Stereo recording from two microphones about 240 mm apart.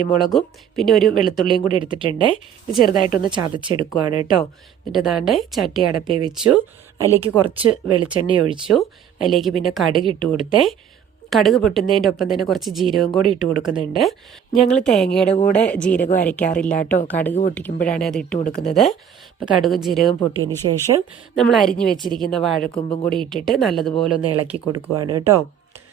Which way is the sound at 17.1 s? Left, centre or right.
Centre.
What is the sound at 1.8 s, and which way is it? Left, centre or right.
Speech, right.